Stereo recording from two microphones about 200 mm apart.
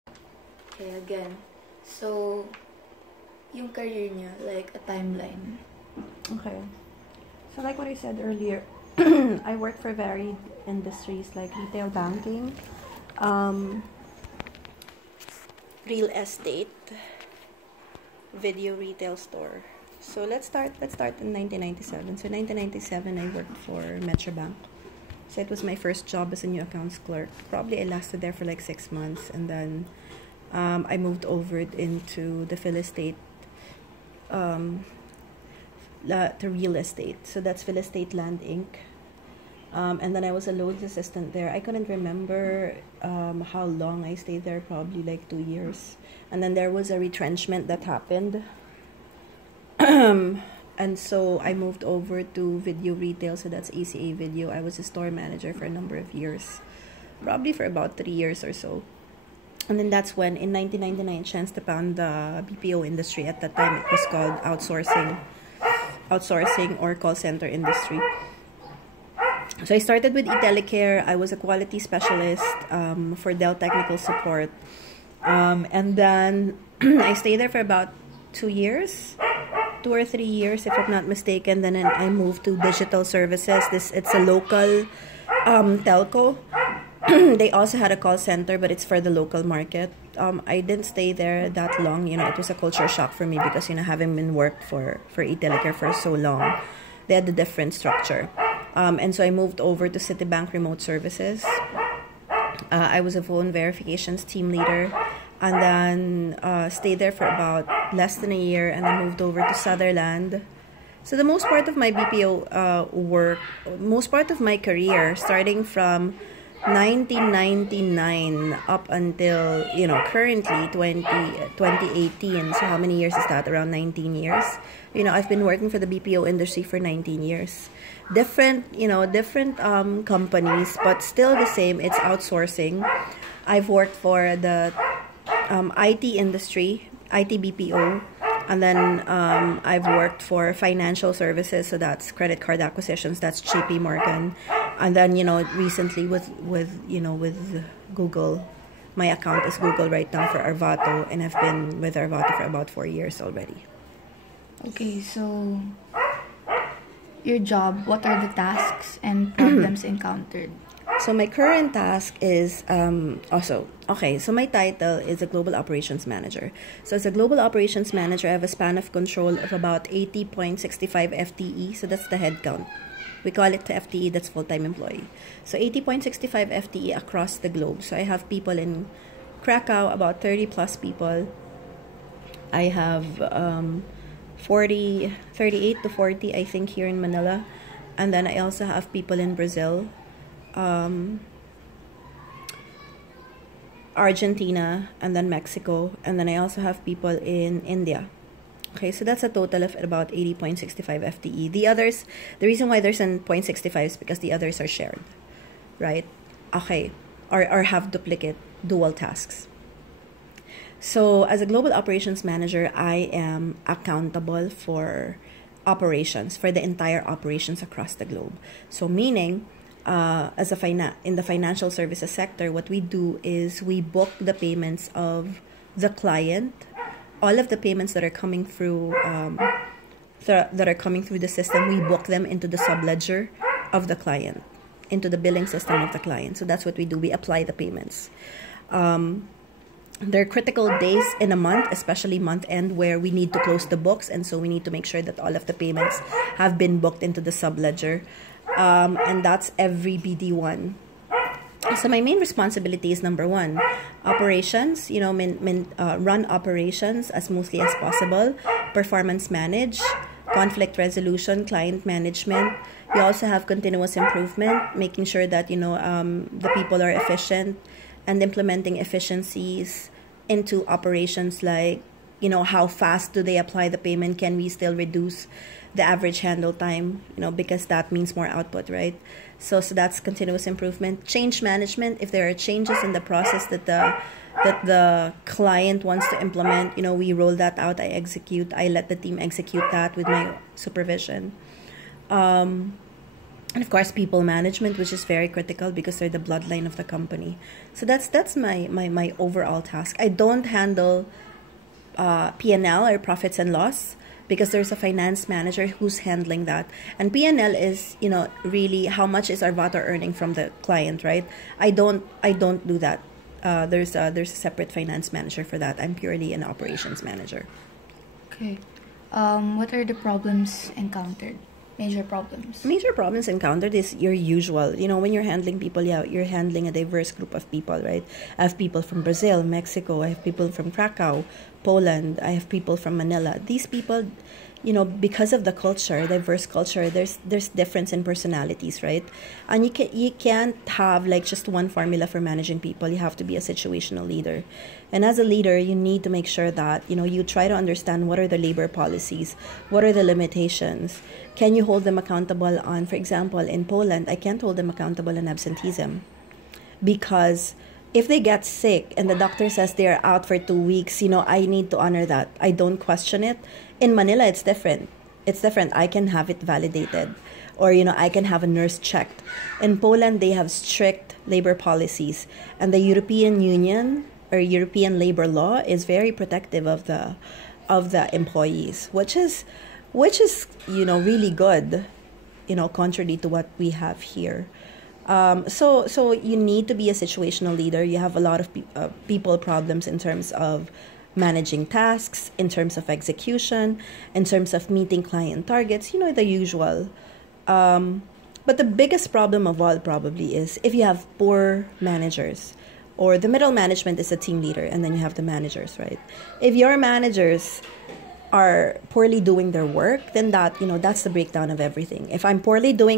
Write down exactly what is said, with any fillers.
Okay, again. So, yung career niya, like a timeline. Okay. So, like what I said earlier, I work for varied industries like retail banking, um, real estate, video retail store. So let's start. Let's start in nineteen ninety-seven. So nineteen ninety-seven, I worked for Metrobank. So it was my first job as a new accounts clerk. Probably I lasted there for like six months, and then um, I moved over into the Phil Estate, um, la, to real estate. So that's Phil Estate Land Incorporated. Um, and then I was a loans assistant there. I couldn't remember um, how long I stayed there, probably like two years. And then there was a retrenchment that happened. And so I moved over to video retail, so that's A C A Video. I was a store manager for a number of years, probably for about three years or so. And then that's when, in nineteen ninety-nine, chanced upon the B P O industry. At that time, it was called outsourcing, outsourcing or call center industry. So I started with eTelecare. I was a quality specialist um, for Dell Technical Support. Um, and then I stayed there for about two years, two or three years, if I'm not mistaken. Then I moved to Digital Services. This It's a local um, telco. They also had a call center, but it's for the local market. Um, I didn't stay there that long. You know, it was a culture shock for me because, you know, having been worked for, for eTelecare for so long, they had a different structure. Um, and so I moved over to Citibank Remote Services. Uh, I was a phone verifications team leader, and then uh, stayed there for about less than a year, and then moved over to Sutherland. So the most part of my B P O uh, work, most part of my career, starting from nineteen ninety-nine up until, you know, currently twenty eighteen. So how many years is that? Around nineteen years. You know, I've been working for the B P O industry for nineteen years. Different, you know, different um, companies, but still the same. It's outsourcing. I've worked for the um, I T industry, I T B P O, and then um, I've worked for financial services. So that's credit card acquisitions. That's J P Morgan, and then, you know, recently with with you know with Google. My account is Google right now for Arvato, and I've been with Arvato for about four years already. Okay, so your job, what are the tasks and problems encountered? So my current task is um, also, okay, so my title is a Global Operations Manager. So as a Global Operations Manager, I have a span of control of about eighty point six five F T E, so that's the head count. We call it F T E, that's full-time employee. So eighty point six five F T E across the globe. So I have people in Krakow, about thirty plus people. I have um, forty, thirty-eight to forty, I think, here in Manila. And then I also have people in Brazil, um, Argentina, and then Mexico. And then I also have people in India. Okay, so that's a total of about eighty point six five F T E. The others, the reason why there's a zero point six five is because the others are shared, right? Okay, or, or have duplicate, dual tasks. So as a global operations manager, I am accountable for operations, for the entire operations across the globe. So meaning, uh, as a fina in the financial services sector, what we do is we book the payments of the client, all of the payments that are coming through, um, th that are coming through the system, we book them into the subledger of the client, into the billing system of the client. So that's what we do. We apply the payments. Um, There are critical days in a month, especially month end, where we need to close the books, and so we need to make sure that all of the payments have been booked into the subledger, um, and that's every B D one. So my main responsibility is number one, operations. You know, min, min, uh, run operations as smoothly as possible, performance manage, conflict resolution, client management. We also have continuous improvement, making sure that you know um, the people are efficient, and implementing efficiencies into operations, like, you know, how fast do they apply the payment? Can we still reduce the average handle time? You know, because that means more output, right? So, so that's continuous improvement. Change management. If there are changes in the process that the that the client wants to implement, you know, we roll that out. I execute. I let the team execute that with my supervision. Um, And of course, people management, which is very critical because they're the bloodline of the company. So that's that's my my, my overall task. I don't handle uh, P and L or profits and loss because there's a finance manager who's handling that. And P and L is, you know, really how much is Arvato earning from the client, right? I don't I don't do that. Uh, there's a, there's a separate finance manager for that. I'm purely an operations manager. Okay. Um, what are the problems encountered? Major problems. Major problems encountered is your usual. You know, when you're handling people, yeah, you're handling a diverse group of people, right? I have people from Brazil, Mexico. I have people from Krakow, Poland. I have people from Manila. These people, you know, because of the culture, diverse culture, there's there's difference in personalities, right? And you can you can't have like just one formula for managing people. You have to be a situational leader. And as a leader, you need to make sure that, you know, you try to understand what are the labor policies, what are the limitations. Can you hold them accountable on, for example, in Poland, I can't hold them accountable on absenteeism. Because if they get sick and the doctor says they're out for two weeks, you know, I need to honor that. I don't question it. In Manila, it's different. It's different. I can have it validated. Or, you know, I can have a nurse checked. In Poland, they have strict labor policies. And the European Union or European labor law is very protective of the of the employees, which is which is you know really good, you know, contrary to what we have here. Um, so so you need to be a situational leader. You have a lot of pe uh, people problems in terms of managing tasks, in terms of execution, in terms of meeting client targets. You know, the usual. Um, but the biggest problem of all probably is if you have poor managers. Or the middle management is a team leader, and then you have the managers, right? If your managers are poorly doing their work, then that, you know, that's the breakdown of everything. If I'm poorly doing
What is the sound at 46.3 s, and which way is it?
A woman's voice, 55° right (ahead or behind).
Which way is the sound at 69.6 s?
55° right (ahead or behind).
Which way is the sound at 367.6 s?
55° right (ahead or behind).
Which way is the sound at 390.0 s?
55° right (ahead or behind).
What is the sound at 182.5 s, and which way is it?
Speech, 55° right (ahead or behind).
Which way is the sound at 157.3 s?
40° left (ahead or behind).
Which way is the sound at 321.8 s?
40° left (ahead or behind).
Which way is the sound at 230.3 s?
55° right (ahead or behind).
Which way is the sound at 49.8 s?
50° right (ahead or behind).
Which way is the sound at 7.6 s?
25° left (ahead or behind).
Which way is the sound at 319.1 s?
40° left (ahead or behind).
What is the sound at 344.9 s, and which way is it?
Speech, 55° right (ahead or behind).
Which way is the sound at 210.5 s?
55° right (ahead or behind).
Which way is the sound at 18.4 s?
55° right (ahead or behind).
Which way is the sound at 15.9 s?
55° right (ahead or behind).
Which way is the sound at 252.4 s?
55° right (ahead or behind).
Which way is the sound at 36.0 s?
55° right (ahead or behind).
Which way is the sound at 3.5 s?
40° right (ahead or behind).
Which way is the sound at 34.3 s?
55° right (ahead or behind).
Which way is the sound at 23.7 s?
55° right (ahead or behind).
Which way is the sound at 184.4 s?
55° right (ahead or behind).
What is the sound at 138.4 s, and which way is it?
Speech, 55° right (ahead or behind).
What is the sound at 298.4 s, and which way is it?
Speech, 55° right (ahead or behind).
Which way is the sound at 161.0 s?
50° right (ahead or behind).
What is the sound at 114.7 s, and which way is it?
A woman's voice, 55° right (ahead or behind).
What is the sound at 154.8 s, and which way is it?
Speech, 40° left (ahead or behind).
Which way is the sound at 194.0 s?
55° right (ahead or behind).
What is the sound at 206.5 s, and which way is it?
Speech, 55° right (ahead or behind).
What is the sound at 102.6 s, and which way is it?
Speech, 55° right (ahead or behind).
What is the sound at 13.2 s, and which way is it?
Speech, 20° left (ahead or behind).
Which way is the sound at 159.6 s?
40° left (ahead or behind).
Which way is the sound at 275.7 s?
55° right (ahead or behind).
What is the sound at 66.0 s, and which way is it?
A woman's voice, 55° right (ahead or behind).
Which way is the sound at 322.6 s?
50° right (ahead or behind).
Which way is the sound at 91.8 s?
55° right (ahead or behind).